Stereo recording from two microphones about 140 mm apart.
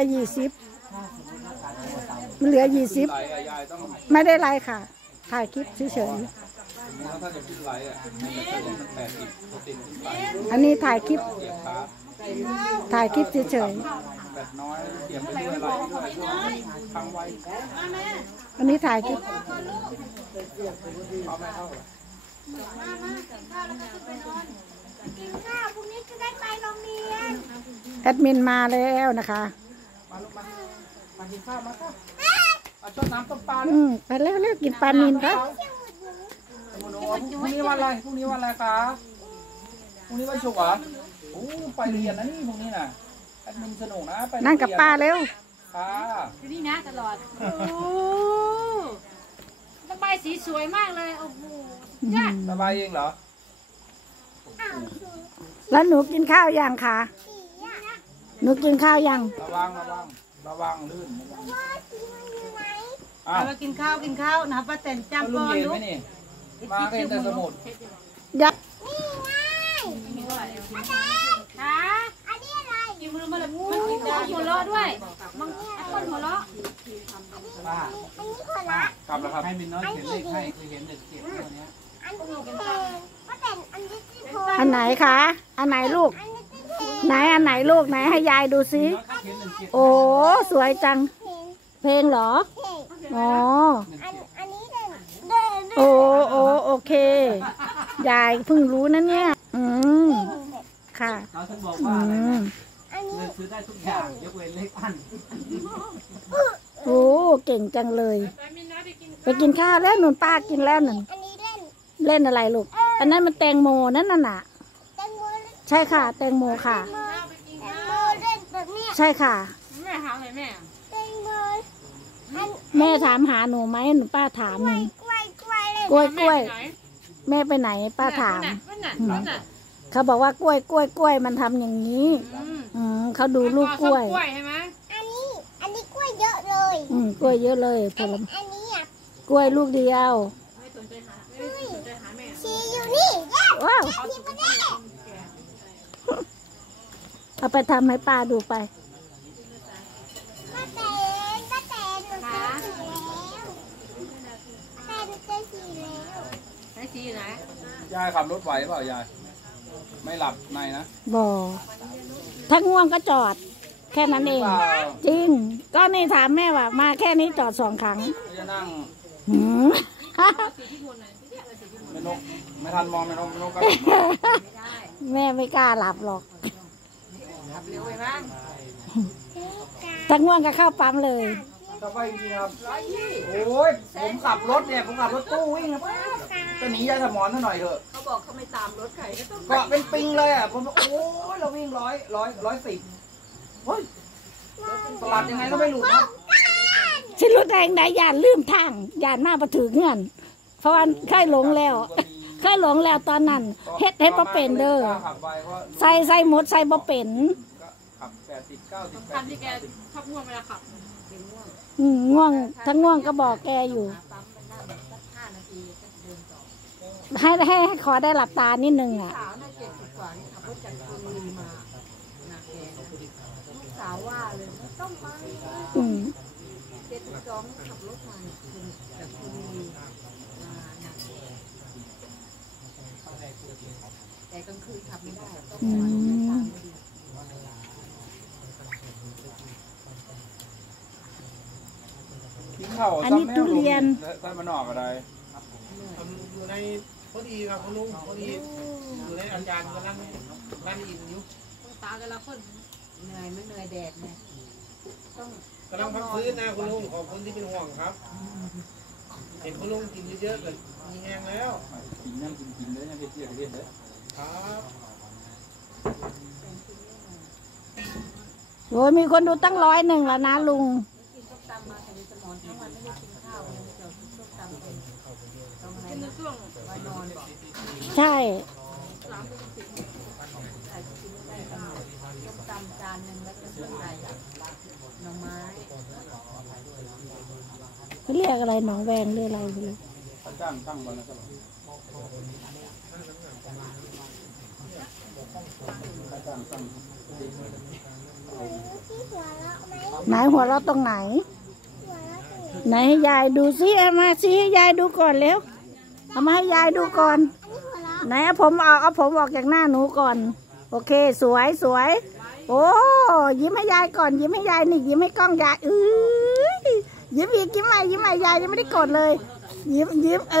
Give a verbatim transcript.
ยี่สิบมันเหลือยี่สิบไม่ได้ไล่ค่ะถ่ายคลิปเฉยๆอันนี้ถ่ายคลิปถ่ายคลิปเฉยๆอันนี้ถ่ายคลิปแอดมินมาแล้วนะคะมากินข้าวมาค่ะเอาชดน้ำต้มปลาอืมไปแล้วเลิกกินปลานิลครับพรุ่งนี้วันอะไรพรุ่งนี้วันอะไรคะพรุ่งนี้วันศุกร์เหรอโอ้ไปเรียนนะนี่พรุ่งนี้น่ะแอดมินสนุกนะไปนั่งกับป้าเร็วค่ะอยู่นี่นะตลอดโอ้สบายสีสวยมากเลยโอ้โหสบายเองเหรอแล้วหนูกินข้าวยังคะหนูกินข้าวยังระวังระวังระวังลื่นเรากินข้าวกินข้าวนะป้าแตนจังก่อนลูกมาเรียนแต่สมุดยักษ์นี่ไงค่ะอันนี้อะไรกินมือมาเลยมันกินได้หัวเราะด้วยมันคนหัวเราะป้าอันนี้หัวเราะกลับแล้วครับให้มินน้อยเขียนเลขให้คือเห็นเด็กเขียนตัวนี้อันนี้ป้าแตนอันนี้อันไหนคะอันไหนลูกไหนอันไหนลูกไหนให้ยายดูซิโอ้สวยจังเพลงเหรออ๋ออันนี้โอ้โอ้โอเคยายเพิ่งรู้นะเนี่ยอืมค่ะอืมซื้อได้ทุกอย่างยกเว้นเลขอันโอ้เก่งจังเลยไปกินข้าวแล้วหนุนป้ากินแล้วหนึ่งเล่นอะไรลูกอันนั้นมันแตงโมนั่นน่ะใช่ค่ะแตงโมค่ะใช่ค่ะแม่ถามเลยแม่แม่ถามหาหนูไหมหนูป้าถามหนูกล้วยกล้วยแม่ไปไหนป้าถามเขาบอกว่ากล้วยกล้วยกล้วยมันทำอย่างนี้อืมเขาดูลูกกล้วยใช่ไหมอันนี้อันนี้กล้วยเยอะเลยอืมกล้วยเยอะเลยผลไม้อันนี้อ่ะกล้วยลูกเดียวไม่สนใจหาไม่สนใจหาแม่ชี้อยู่นี่ว้าวเอาไปทำให้ป้าดูไปป้าแตนป้าแตนหนูใช้สีแล้วแตนใช้สีแล้วใช้สีไหนยายขับรถไหวเปล่ายายไม่หลับในนะบ่ถ้าง่วงก็จอดแค่นั้นเองจริงก็นี่ถามแม่ว่ามาแค่นี้จอดสองครั้งจะนั่งหืมไม่นกไม่ทันมองไม่นกไม่นกก็แม่ไม่กล้าหลับหรอก ถ้าง่วงก็เข้าปั๊มเลยก็ไปจริงครับโอ้ยผมขับรถเนี่ยผมขับรถตู้วิ่งนะจะหนียายสมอนหน่อยเถอะเขาบอกเขาไม่ตามรถใครก็ต้องเกาะเป็นปิงเลยอ่ะผมโอ้ยเราวิ่งร้อยร้อยร้อยสิบเฮ้ยสลัดยังไงก็ไม่หลุดนะฉันรถแรงไหนยานลืมทางยานมาประถือเงินเพราะว่าเคยหลงแล้วเคยหลงแล้วตอนนั้นเฮ็ดเฮ็ดบ่เป็นเด้อใส่ใส่หมดใส่บ่เป็นขับแปดสิบเก้าสิบคันที่แกชอบง่วงเวลาขับเป็นง่วงอืมง่วงถ้าง่วงก็บอกแกอยู่ให้ให้ให้ขอได้หลับตานิดนึงอ่ะสาวน่าเจ็ดสิบกว่าขับรถจากชลบุรีมานาแกลูกสาวว่าเลยไม่ต้องมาอืมเจ็ดสิบสองขับรถมาจากชลบุรีมานาแกแต่กลางคืนขับไม่ได้ต้องนอนในทางไม่ดีอันนี้ทุเรียนถ้ามันออกอะไรอยู่ในพอดีครับคุณลุงพอดีอยู่ในอาจารย์กำลังนั่งอิ่มอยู่ตากันละคนเหนื่อยไม่เหนื่อยแดดเนี่ยต้องกำลังพักฟื้นนะคุณลุงขอบคุณที่เป็นห่วงครับเห็นคุณลุงกินเยอะๆเลยมีแห้งแล้วกินนั่งกินกินเลยยังเที่ยวเรียนเลยครับโอ้ยมีคนดูตั้งร้อยหนึ่งแล้วนะลุงกินส้มตำมาแต่ในสมองทั้งวันไม่ได้กินข้าวเลยเดี๋ยวส้มตำเป็นต้องอะไรในช่วงวันนอนใช่ส้มตำจานหนึ่งแล้วก็ส้มตำหน่อไม้เขาเรียกอะไรหนองแวงหรืออะไรไม่รู้จ้างตั้งวันแล้วก็ไหนหัวเราตรงไหนไหนให้ยายดูซิเอามาซิให้ยายดูก่อนเร็วเอามาให้ยายดูก่อนไหนเอาผมเอาเอาผมออกจากหน้าหนูก่อนโอเคสวยสวยโอ้ยิ้มให้ยายก่อนยิ้มให้ยายนี่ยิ้มให้กล้องยายอื้อยิ้มอีกยิ้มใหม่ยิ้มใหม่ยายยังไม่ได้กดเลยยิ้มยิ้ม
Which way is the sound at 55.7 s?
20° left (ahead or behind).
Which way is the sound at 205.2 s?
25° left (ahead or behind).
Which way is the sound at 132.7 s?
30° left (ahead or behind).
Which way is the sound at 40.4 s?
15° left (ahead or behind).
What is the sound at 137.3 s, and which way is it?
A child's voice, 30° left (ahead or behind).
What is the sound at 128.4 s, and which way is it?
Speech, 5° right (ahead or behind).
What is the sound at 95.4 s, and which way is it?
Humming, 5° left (ahead or behind).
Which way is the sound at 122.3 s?
35° left (ahead or behind).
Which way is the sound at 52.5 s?
20° left (ahead or behind).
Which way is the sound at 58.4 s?
25° left (ahead or behind).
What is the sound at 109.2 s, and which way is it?
Speech, 35° left (ahead or behind).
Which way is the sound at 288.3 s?
40° left (ahead or behind).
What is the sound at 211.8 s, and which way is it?
Speech, 35° left (ahead or behind).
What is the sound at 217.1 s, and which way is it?
Speech, 30° left (ahead or behind).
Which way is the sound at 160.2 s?
25° left (ahead or behind).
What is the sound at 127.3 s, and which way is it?
Speech, 25° left (ahead or behind).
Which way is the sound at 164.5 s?
20° left (ahead or behind).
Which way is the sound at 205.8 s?
35° left (ahead or behind).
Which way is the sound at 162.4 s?
35° left (ahead or behind).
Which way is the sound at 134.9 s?
40° left (ahead or behind).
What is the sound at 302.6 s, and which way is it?
A child's voice, 35° left (ahead or behind).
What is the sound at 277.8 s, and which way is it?
Speech, 40° left (ahead or behind).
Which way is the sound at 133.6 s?
5° left (ahead or behind).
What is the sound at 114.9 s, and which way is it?
Speech, 25° left (ahead or behind).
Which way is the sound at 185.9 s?
55° left (ahead or behind).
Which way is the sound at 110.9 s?
35° left (ahead or behind).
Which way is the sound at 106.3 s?
30° left (ahead or behind).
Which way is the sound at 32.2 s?
15° right (ahead or behind).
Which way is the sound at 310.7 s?
20° left (ahead or behind).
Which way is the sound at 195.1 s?
15° left (ahead or behind).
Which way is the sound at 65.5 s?
20° left (ahead or behind).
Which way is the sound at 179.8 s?
60° left (ahead or behind).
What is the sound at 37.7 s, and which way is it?
Speech, 20° left (ahead or behind).